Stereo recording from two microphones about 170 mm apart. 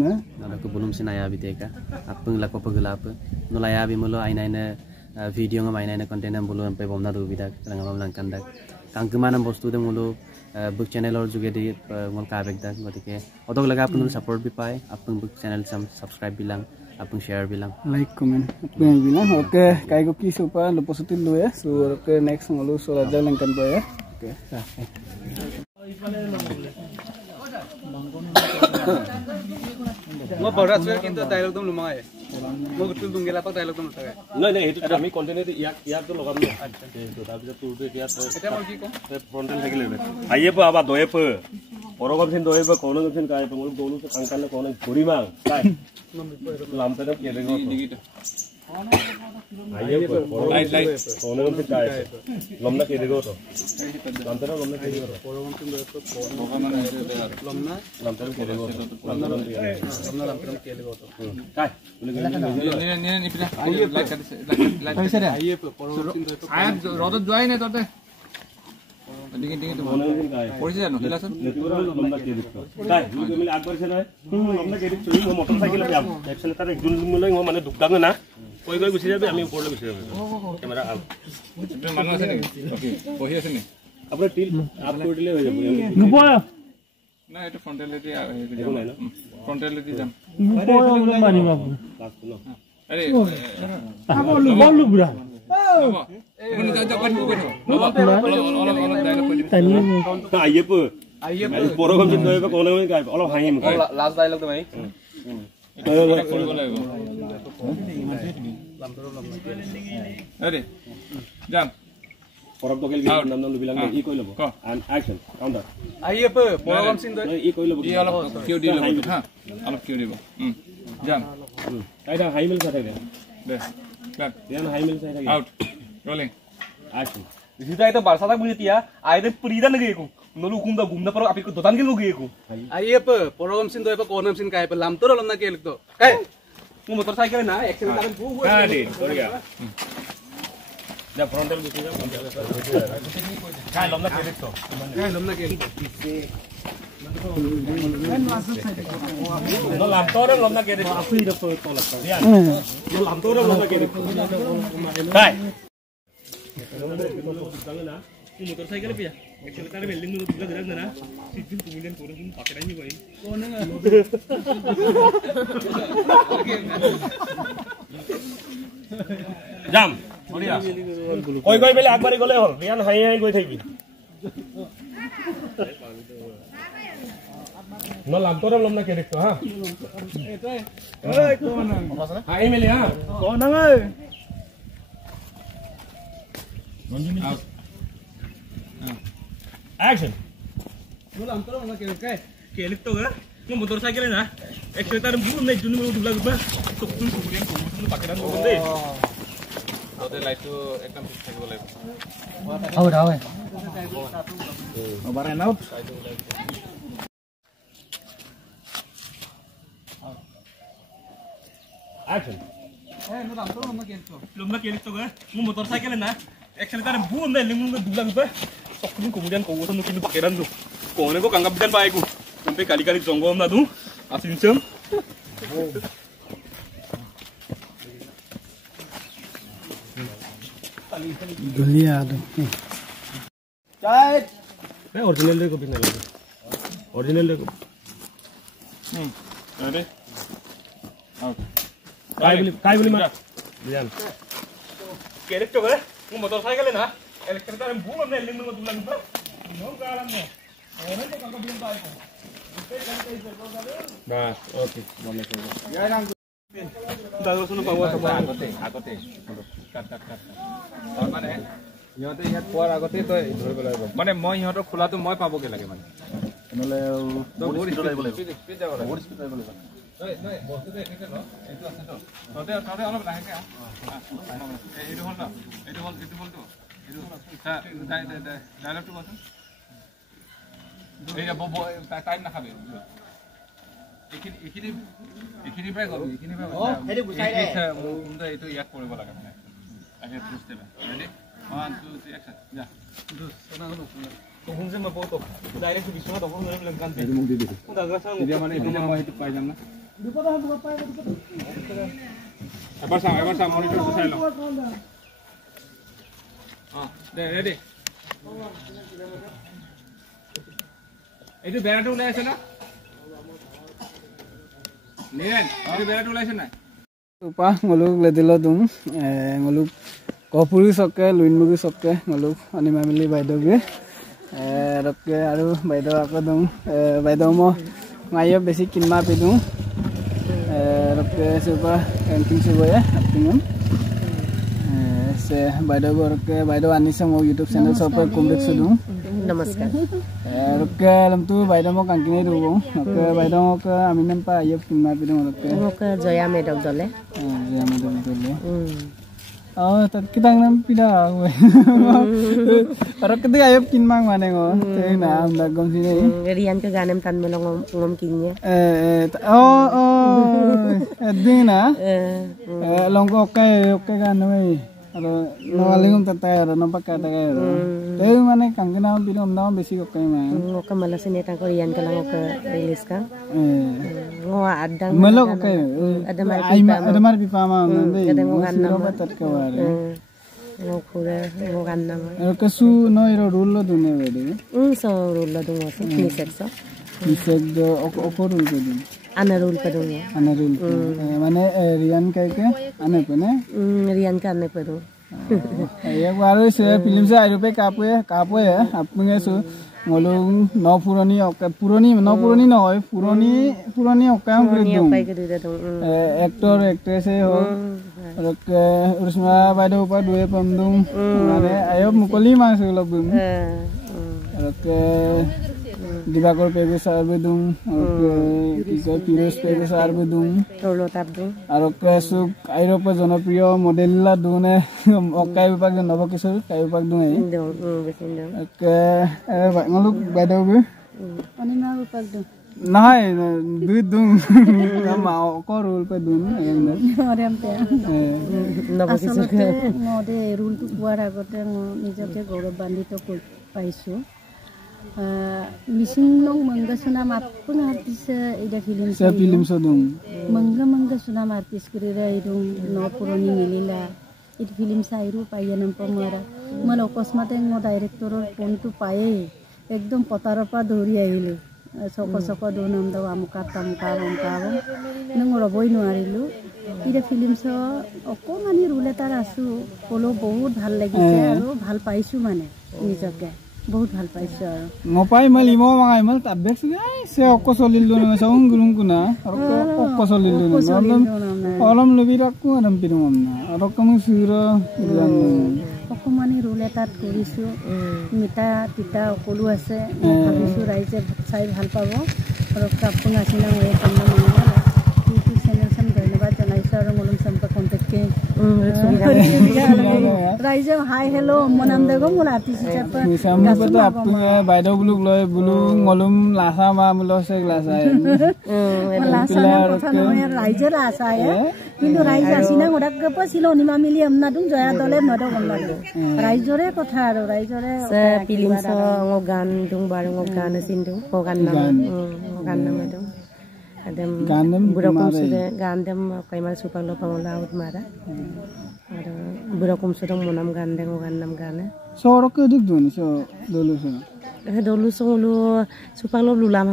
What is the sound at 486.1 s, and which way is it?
Speech, 20° right (ahead or behind).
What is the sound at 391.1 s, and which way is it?
Speech, 30° left (ahead or behind).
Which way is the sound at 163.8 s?
60° right (ahead or behind).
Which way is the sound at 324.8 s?
5° left (ahead or behind).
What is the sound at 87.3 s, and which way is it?
A man's voice, 40° right (ahead or behind).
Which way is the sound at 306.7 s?
65° left (ahead or behind).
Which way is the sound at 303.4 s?
55° left (ahead or behind).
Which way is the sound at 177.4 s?
50° right (ahead or behind).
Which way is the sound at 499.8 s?
40° left (ahead or behind).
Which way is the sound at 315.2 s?
65° left (ahead or behind).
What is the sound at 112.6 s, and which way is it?
A man's voice, 40° right (ahead or behind).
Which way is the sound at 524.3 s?
30° left (ahead or behind).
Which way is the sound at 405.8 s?
35° left (ahead or behind).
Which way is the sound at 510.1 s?
15° right (ahead or behind).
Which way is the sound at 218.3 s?
35° right (ahead or behind).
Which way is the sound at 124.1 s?
45° right (ahead or behind).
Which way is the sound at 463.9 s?
5° right (ahead or behind).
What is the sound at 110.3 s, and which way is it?
A man's voice, 40° right (ahead or behind).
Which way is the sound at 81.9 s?
50° right (ahead or behind).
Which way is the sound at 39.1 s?
20° right (ahead or behind).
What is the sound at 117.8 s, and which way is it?
Speech, 45° right (ahead or behind).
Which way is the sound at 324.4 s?
20° left (ahead or behind).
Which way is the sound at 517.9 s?
15° left (ahead or behind).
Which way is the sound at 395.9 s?
30° left (ahead or behind).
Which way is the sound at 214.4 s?
Centre (ahead or behind).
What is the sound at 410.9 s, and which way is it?
Speech, 5° left (ahead or behind).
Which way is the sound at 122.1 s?
50° right (ahead or behind).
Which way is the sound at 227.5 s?
20° left (ahead or behind).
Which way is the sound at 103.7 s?
20° right (ahead or behind).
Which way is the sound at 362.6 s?
35° left (ahead or behind).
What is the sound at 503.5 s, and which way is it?
Speech, 35° left (ahead or behind).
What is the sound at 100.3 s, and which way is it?
A man's voice, 45° right (ahead or behind).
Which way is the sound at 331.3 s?
5° left (ahead or behind).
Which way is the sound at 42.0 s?
20° left (ahead or behind).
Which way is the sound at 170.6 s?
65° right (ahead or behind).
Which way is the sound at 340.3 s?
30° left (ahead or behind).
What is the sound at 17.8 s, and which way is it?
Speech, 10° left (ahead or behind).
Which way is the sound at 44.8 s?
20° left (ahead or behind).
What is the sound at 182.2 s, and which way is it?
Speech, 50° right (ahead or behind).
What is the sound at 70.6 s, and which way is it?
Speech, 25° right (ahead or behind).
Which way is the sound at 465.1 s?
20° right (ahead or behind).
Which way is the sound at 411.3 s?
25° left (ahead or behind).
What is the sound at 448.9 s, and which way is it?
Speech, 25° left (ahead or behind).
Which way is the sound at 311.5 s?
65° left (ahead or behind).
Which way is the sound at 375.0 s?
30° left (ahead or behind).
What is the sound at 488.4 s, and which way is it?
Speech, 15° right (ahead or behind).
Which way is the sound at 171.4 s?
25° right (ahead or behind).